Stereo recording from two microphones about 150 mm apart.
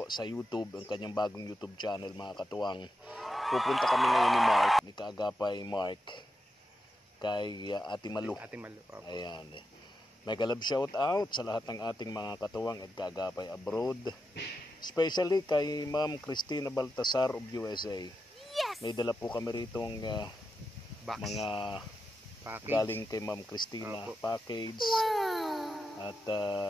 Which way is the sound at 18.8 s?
30° left (ahead or behind).